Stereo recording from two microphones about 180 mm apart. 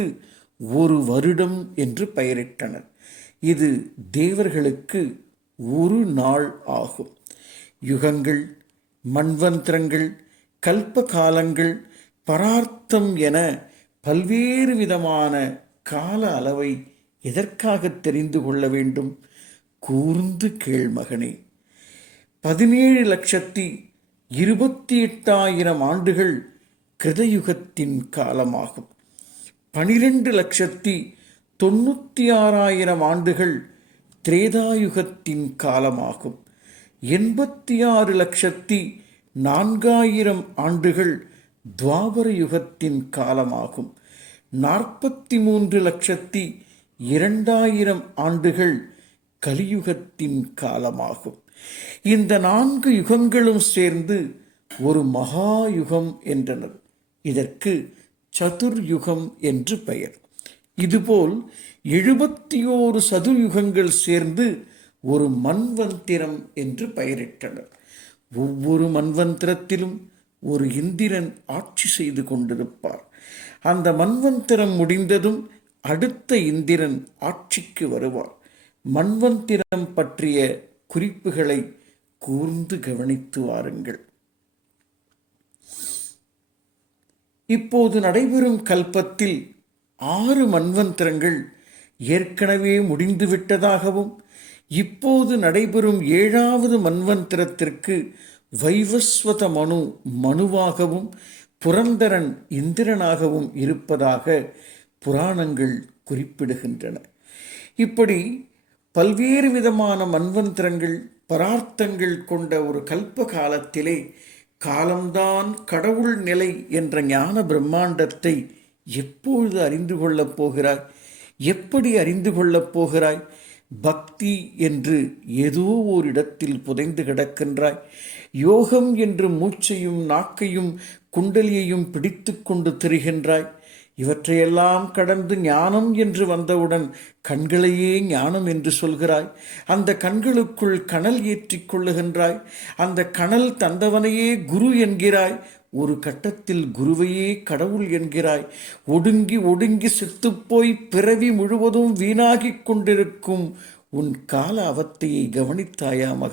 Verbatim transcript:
ஒரு வருடம் என்று பெயரிட்டனர். இது தேவர்களுக்கு ஒரு நாள் ஆகும். யுகங்கள், மன்வந்திரங்கள், கல்ப காலங்கள், பரார்த்தம் என பல்வேறு விதமான கால அளவை எதற்காக தெரிந்து கொள்ள வேண்டும்? கூர்ந்து கேள் மகனே. பதினேழு லட்சத்தி இருபத்தி எட்டாயிரம் ஆண்டுகள் கிருதயுகத்தின் காலமாகும். பனிரெண்டு லட்சத்தி தொண்ணூற்றி ஆறாயிரம் ஆண்டுகள் திரேதாயுகத்தின் காலமாகும். எண்பத்தி ஆறு லட்சத்தி நான்காயிரம் ஆண்டுகள் துவாபர யுகத்தின் காலமாகும். நாற்பத்தி மூன்று லட்சத்தி இரண்டாயிரம் ஆண்டுகள் கலியுகத்தின் காலமாகும். இந்த நான்கு யுகங்களும் சேர்ந்து ஒரு மகாயுகம் என்றனர். இதற்கு சதுர்யுகம் என்று பெயர். இதுபோல் எழுபத்தி ஓரு சதுர்யுகங்கள் சேர்ந்து ஒரு மன்வந்திரம் என்று பெயரிட்டனர். ஒவ்வொரு மன்வந்திரத்திலும் ஒரு இந்திரன் ஆட்சி செய்து கொண்டிருப்பார். அந்த மன்வந்திரம் முடிந்ததும் அடுத்த இந்திரன் ஆட்சிக்கு வருவார். மன்வந்திரம் பற்றிய குறிப்புகளை கூர்ந்து கவனித்து வாருங்கள். இப்போது நடைபெறும் கல்பத்தில் ஆறு மன்வந்திரங்கள் ஏற்கனவே முடிந்துவிட்டதாகவும், இப்போது நடைபெறும் ஏழாவது மன்வந்திரத்திற்கு வைவஸ்வத மனு மனுவாகவும் புரந்தரன் இந்திரனாகவும் இருப்பதாக புராணங்கள் குறிப்பிடுகின்றன. இப்படி பல்வேறு விதமான மன்வந்திரங்கள், பரார்த்தங்கள் கொண்ட ஒரு கல்ப காலத்திலே காலம்தான் கடவுள் நிலை என்ற ஞான பிரம்மாண்டத்தை எப்பொழுது அறிந்து கொள்ளப் போகிறாய்? எப்படி அறிந்து கொள்ளப் போகிறாய்? பக்தி என்று ஏதோ ஓரிடத்தில் புதைந்து கிடக்கின்றாய். யோகம் என்று மூச்சையும் நாக்கையும் குண்டலியையும் பிடித்து கொண்டு திரிகின்றாய். இவற்றையெல்லாம் கடந்து ஞானம் என்று வந்தவுடன் கண்களையே ஞானம் என்று சொல்கிறாய். அந்த கண்களுக்குள் கனல் ஏற்றிக் கொள்ளுகின்றாய். அந்த கனல் தந்தவனையே குரு என்கிறாய். ஒரு கட்டத்தில் குருவையே கடவுள் என்கிறாய். ஒடுங்கி ஒடுங்கி செத்துப்போய் பிறவி முழுவதும் வீணாகிக் கொண்டிருக்கும் உன் கால அவத்தையை கவனித்தாயா மகன்?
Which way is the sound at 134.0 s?
40° right (ahead or behind).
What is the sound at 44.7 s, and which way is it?
Speech, 40° right (ahead or behind).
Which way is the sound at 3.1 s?
45° right (ahead or behind).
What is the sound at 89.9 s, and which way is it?
A man's voice, 45° right (ahead or behind).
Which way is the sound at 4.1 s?
40° right (ahead or behind).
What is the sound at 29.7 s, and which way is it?
Speech, 45° right (ahead or behind).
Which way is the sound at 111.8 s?
50° right (ahead or behind).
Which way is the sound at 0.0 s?
40° right (ahead or behind).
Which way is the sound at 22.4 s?
45° right (ahead or behind).